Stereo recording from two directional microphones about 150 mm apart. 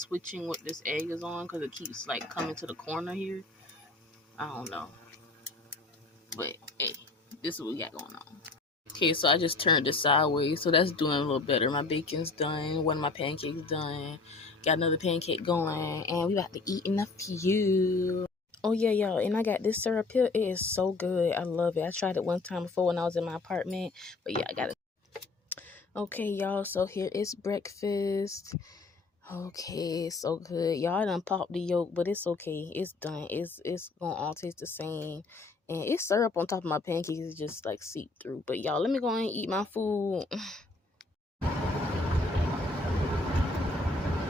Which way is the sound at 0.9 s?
15° right (ahead or behind).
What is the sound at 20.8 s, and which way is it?
Speech, 5° left (ahead or behind).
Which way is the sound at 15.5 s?
15° left (ahead or behind).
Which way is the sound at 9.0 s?
35° left (ahead or behind).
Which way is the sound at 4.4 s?
Centre (ahead or behind).